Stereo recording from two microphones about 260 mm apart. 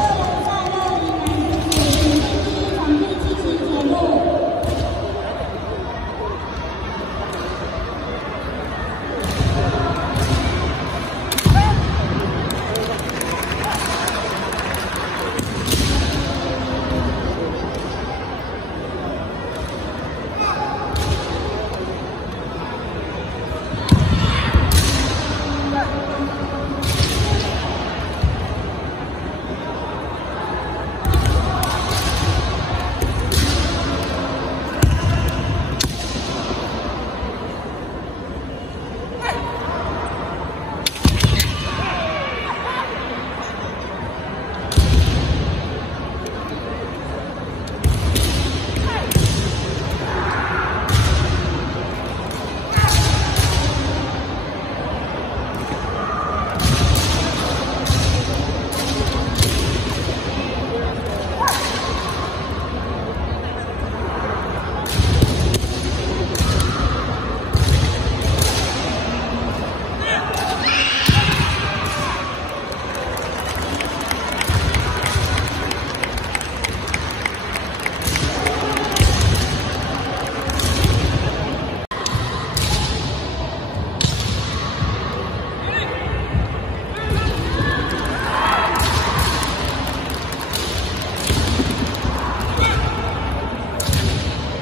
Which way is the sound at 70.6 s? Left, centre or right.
Left.